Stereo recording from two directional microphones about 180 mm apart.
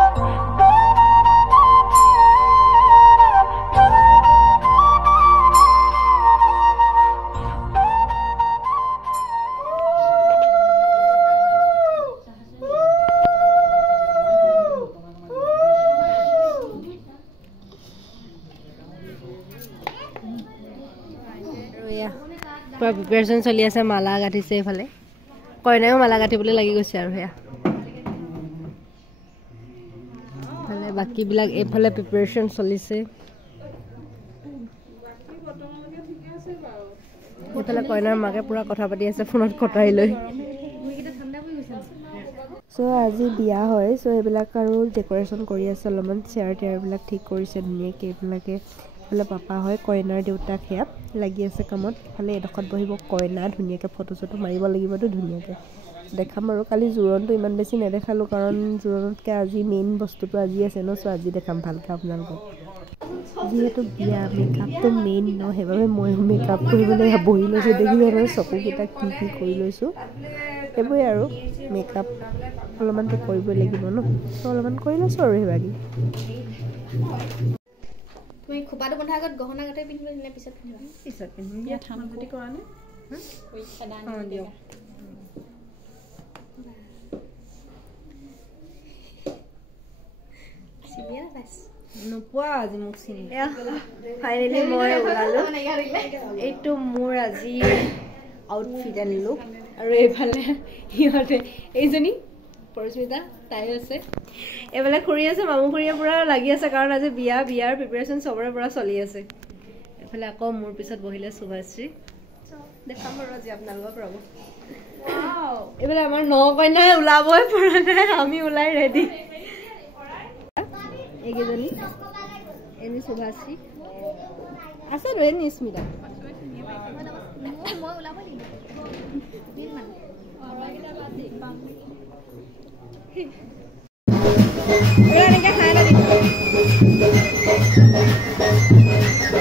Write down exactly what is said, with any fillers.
পুৰা প্ৰিপাৰেশ্যন চলি আছে, মালা গাঠিছে এইফালে, কইনায়ো মালা গাঠিবলৈ লাগি গৈছে আৰু সেয়া ফালে বাকীবিলাক এইফালে প্ৰিপাৰেশ্যন চলিছে। এইফালে কইনাৰ মাকে পুৰা কথা পাতি আছে ফোনত কটাই লৈ। চ' আজি বিয়া হয়, চ' এইবিলাক আৰু ডেক'ৰেশ্যন কৰি আছে, অলপমান চেয়াৰ টেয়াৰবিলাক ঠিক কৰিছে ধুনীয়াকৈ এইবিলাকে। এইফালে পাপা হয়, কইনাৰ দেউতাক সেয়া লাগি আছে কামত। ইফালে এডোখৰত বহিব কইনা, ধুনীয়াকৈ ফটো চটো মাৰিব লাগিবতো ধুনীয়াকৈ দেখাম আৰু। কালি জোৰণটো ইমান বেছি নেদেখালোঁ কাৰণ জোৰণতকৈ আজি মেইন বস্তুটো আজি আছে ন, চ' আজি দেখাম ভালকৈ আপোনালোকক। যিহেতু বিয়া মেকআপটো মেইন ন, সেইবাবে ময়ো মেকআপ কৰিবলৈ বহি লৈছোঁ। দেখিছোঁ আৰু চকুকেইটা কি কি কৰি লৈছোঁ, সেইবোৰে আৰু মেকআপ অলপমানতো কৰিবই লাগিব ন, চ' অলপমান কৰি লৈছোঁ আৰু সেইভাগি। তুমি খোপাটো বন্ধা আগত গহনা গাঠি পিন্ধিবা নে পিছত পিন্ধিবা? পিছত পিন্ধিম। বিয়া ঠাণ্ডা যদি কৰা নে ওই খেদা নি দিও। সিবিয়া বাস নোপোৱা আজি মোক চিনি। ফাইনালি মই ওলালো। এইটো মোৰ আজি আউটফিট আনিলোঁ আৰু এইফালে সিহঁতে এইজনী পৰিস্মিতা তাই আছে, এইফালে খুৰী আছে, মামু খুৰীয়ে পুৰা লাগি আছে কাৰণ আজি বিয়া বিয়াৰ প্ৰিপাৰেশ্যন চবৰে পৰা চলি আছে। এইফালে আকৌ মোৰ পিছত বহিলে সুভাশ্ৰী, দেখাম আৰু আজি আপোনালোকক ৰ'ব। এইফালে আমাৰ ন কইনাই ওলাবই পৰা নাই, আমি ওলাই ৰেডি। এইকেইজনী এনে সুভাশ্ৰী আছে আৰু এনে স্মিতা We're gonna get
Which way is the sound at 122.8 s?
55° left (ahead or behind).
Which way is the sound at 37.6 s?
10° left (ahead or behind).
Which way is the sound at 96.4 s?
5° left (ahead or behind).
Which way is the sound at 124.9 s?
30° left (ahead or behind).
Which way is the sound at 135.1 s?
40° left (ahead or behind).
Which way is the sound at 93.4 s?
20° left (ahead or behind).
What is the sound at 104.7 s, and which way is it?
A woman's voice, 15° right (ahead or behind).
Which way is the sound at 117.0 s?
5° left (ahead or behind).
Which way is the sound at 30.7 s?
20° left (ahead or behind).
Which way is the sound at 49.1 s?
25° right (ahead or behind).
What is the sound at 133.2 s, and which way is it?
Speech, 45° right (ahead or behind).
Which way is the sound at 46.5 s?
25° right (ahead or behind).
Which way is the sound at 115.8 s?
40° left (ahead or behind).